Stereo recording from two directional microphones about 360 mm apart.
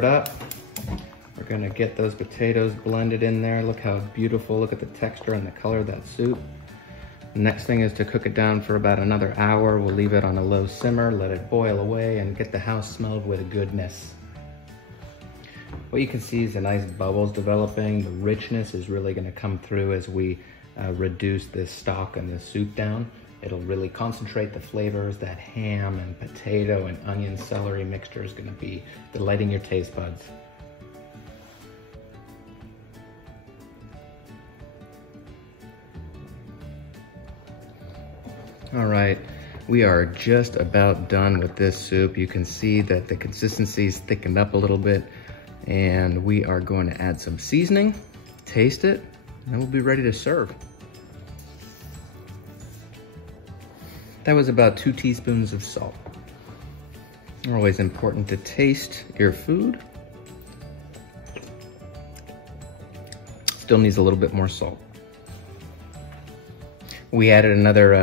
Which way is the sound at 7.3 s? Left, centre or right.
Left.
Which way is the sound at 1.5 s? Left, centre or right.
Left.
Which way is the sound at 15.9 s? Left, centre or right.
Centre.